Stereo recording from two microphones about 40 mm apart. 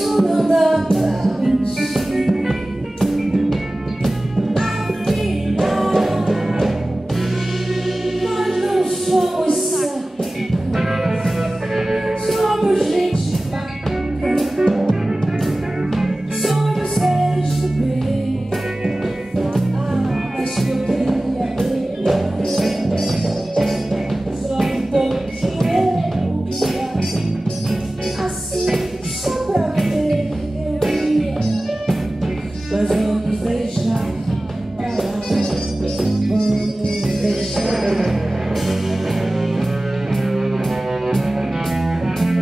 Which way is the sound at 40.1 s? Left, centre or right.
Centre.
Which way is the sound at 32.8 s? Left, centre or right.
Centre.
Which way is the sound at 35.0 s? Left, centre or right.
Centre.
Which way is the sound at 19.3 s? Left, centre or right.
Centre.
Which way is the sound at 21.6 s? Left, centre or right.
Centre.